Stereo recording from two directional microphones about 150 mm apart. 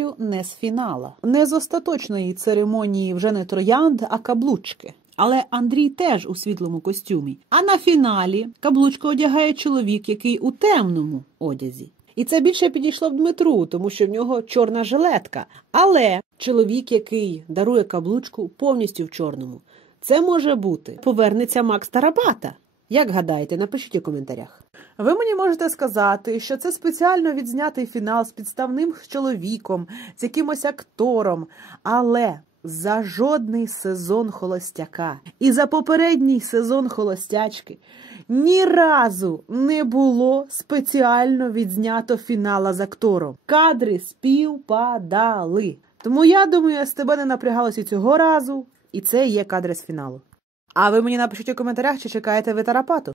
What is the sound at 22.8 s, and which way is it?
Speech, 35° right (ahead or behind).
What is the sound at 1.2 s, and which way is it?
Speech, 25° right (ahead or behind).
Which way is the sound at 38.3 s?
20° right (ahead or behind).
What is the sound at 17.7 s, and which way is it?
Speech, 40° right (ahead or behind).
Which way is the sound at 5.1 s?
40° right (ahead or behind).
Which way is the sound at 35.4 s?
25° right (ahead or behind).